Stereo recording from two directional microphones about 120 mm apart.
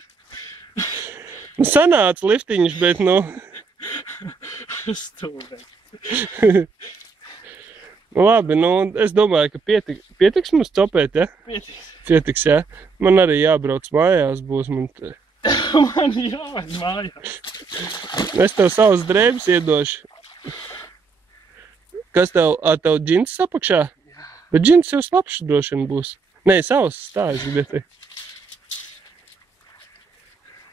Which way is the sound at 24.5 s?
15° right (ahead or behind).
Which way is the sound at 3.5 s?
35° left (ahead or behind).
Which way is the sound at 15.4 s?
35° left (ahead or behind).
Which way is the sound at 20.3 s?
35° left (ahead or behind).